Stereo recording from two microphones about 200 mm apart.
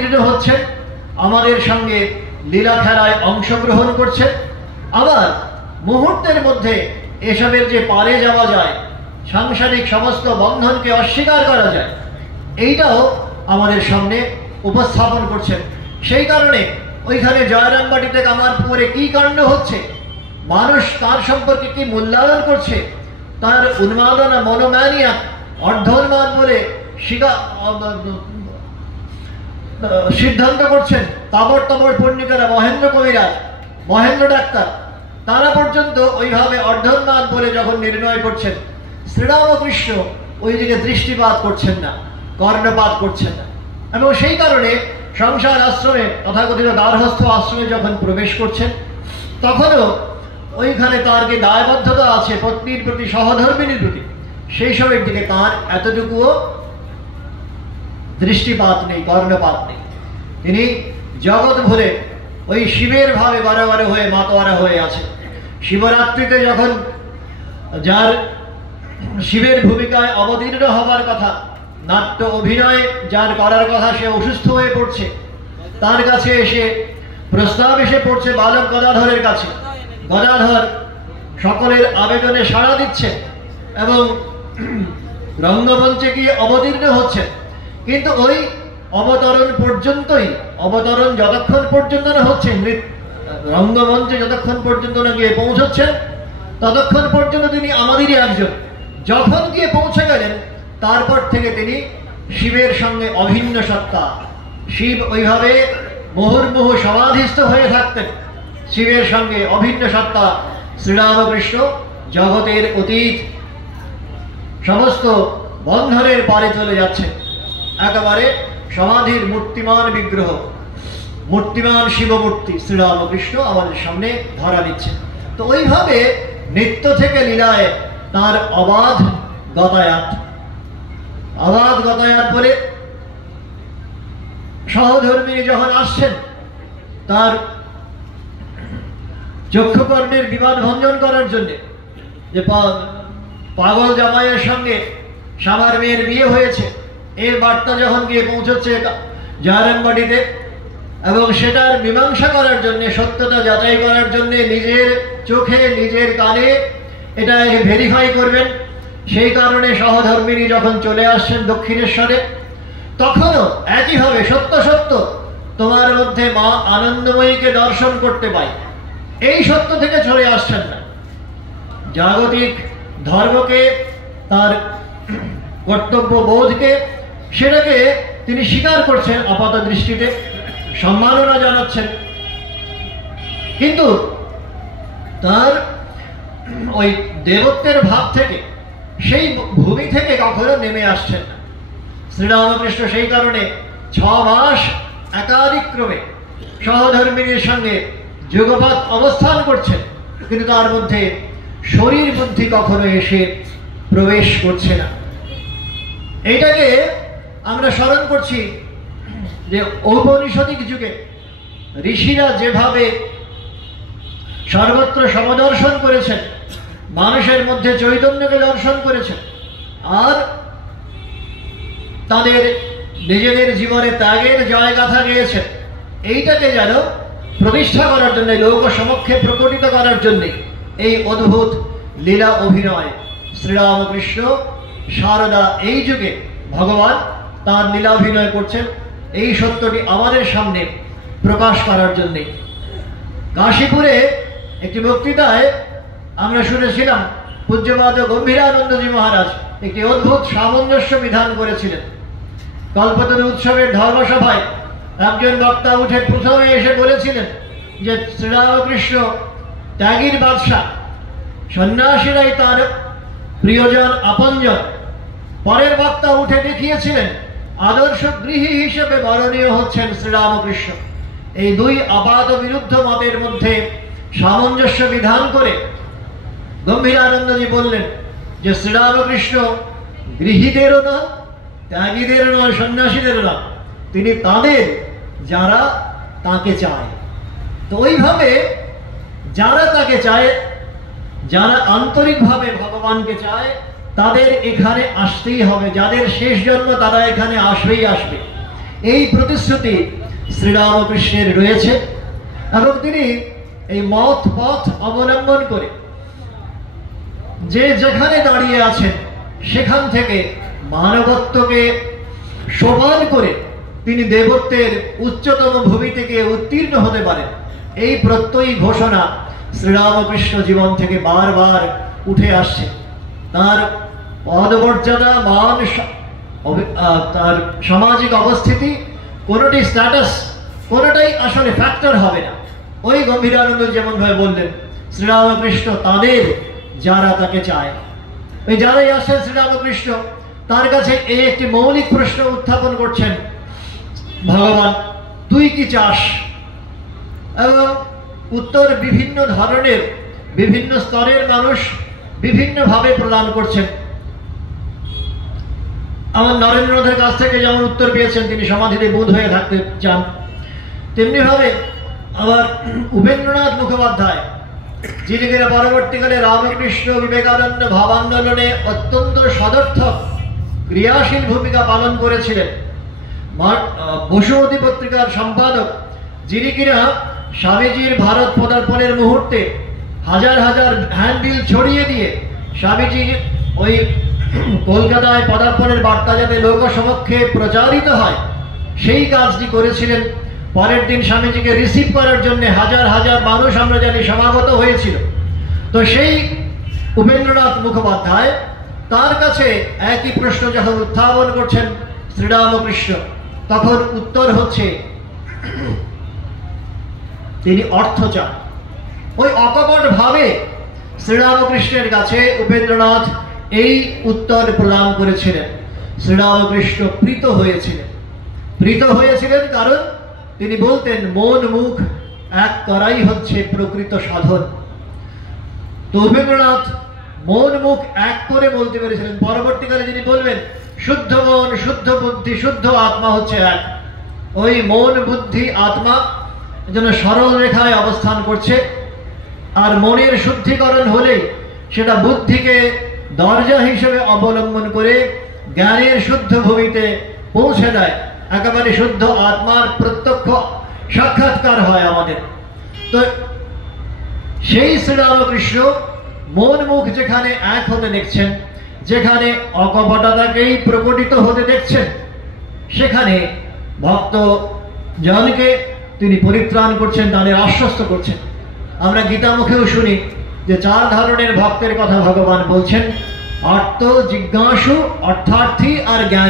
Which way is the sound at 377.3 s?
50° right (ahead or behind).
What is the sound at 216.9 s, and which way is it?
A man's voice, 50° right (ahead or behind).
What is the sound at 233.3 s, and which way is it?
A man's voice, 50° right (ahead or behind).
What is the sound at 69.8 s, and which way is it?
A man's voice, 50° right (ahead or behind).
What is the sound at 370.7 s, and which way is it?
A man's voice, 50° right (ahead or behind).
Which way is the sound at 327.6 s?
50° right (ahead or behind).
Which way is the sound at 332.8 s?
50° right (ahead or behind).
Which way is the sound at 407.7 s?
50° right (ahead or behind).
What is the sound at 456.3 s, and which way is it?
Speech, 50° right (ahead or behind).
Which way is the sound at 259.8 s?
50° right (ahead or behind).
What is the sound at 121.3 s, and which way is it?
A man's voice, 50° right (ahead or behind).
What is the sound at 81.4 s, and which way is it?
A man's voice, 50° right (ahead or behind).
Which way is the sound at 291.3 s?
50° right (ahead or behind).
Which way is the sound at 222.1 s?
50° right (ahead or behind).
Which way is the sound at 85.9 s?
50° right (ahead or behind).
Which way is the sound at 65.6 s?
50° right (ahead or behind).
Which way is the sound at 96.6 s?
50° right (ahead or behind).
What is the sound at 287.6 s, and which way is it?
A man's voice, 50° right (ahead or behind).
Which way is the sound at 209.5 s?
50° right (ahead or behind).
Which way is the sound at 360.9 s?
50° right (ahead or behind).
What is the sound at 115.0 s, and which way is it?
A man's voice, 50° right (ahead or behind).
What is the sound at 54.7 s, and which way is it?
A man's voice, 50° right (ahead or behind).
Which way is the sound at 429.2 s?
50° right (ahead or behind).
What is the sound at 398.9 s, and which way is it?
A man's voice, 50° right (ahead or behind).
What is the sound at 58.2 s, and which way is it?
A man's voice, 50° right (ahead or behind).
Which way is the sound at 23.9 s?
50° right (ahead or behind).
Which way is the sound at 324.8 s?
50° right (ahead or behind).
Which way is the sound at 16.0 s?
50° right (ahead or behind).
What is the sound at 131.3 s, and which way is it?
A man's voice, 50° right (ahead or behind).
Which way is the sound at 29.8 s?
50° right (ahead or behind).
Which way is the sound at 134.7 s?
50° right (ahead or behind).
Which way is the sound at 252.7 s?
50° right (ahead or behind).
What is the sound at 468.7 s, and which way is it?
Speech, 50° right (ahead or behind).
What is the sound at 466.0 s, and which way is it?
Speech, 50° right (ahead or behind).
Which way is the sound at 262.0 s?
50° right (ahead or behind).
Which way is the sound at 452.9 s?
50° right (ahead or behind).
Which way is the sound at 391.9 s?
50° right (ahead or behind).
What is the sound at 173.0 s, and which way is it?
A man's voice, 50° right (ahead or behind).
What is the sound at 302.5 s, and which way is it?
A man's voice, 50° right (ahead or behind).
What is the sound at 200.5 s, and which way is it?
A man's voice, 50° right (ahead or behind).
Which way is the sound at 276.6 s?
50° right (ahead or behind).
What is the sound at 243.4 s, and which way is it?
A man's voice, 50° right (ahead or behind).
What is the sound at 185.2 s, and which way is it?
A man's voice, 50° right (ahead or behind).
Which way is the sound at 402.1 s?
50° right (ahead or behind).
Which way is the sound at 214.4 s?
50° right (ahead or behind).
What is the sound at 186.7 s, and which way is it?
A man's voice, 50° right (ahead or behind).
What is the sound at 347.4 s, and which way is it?
A man's voice, 50° right (ahead or behind).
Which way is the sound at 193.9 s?
50° right (ahead or behind).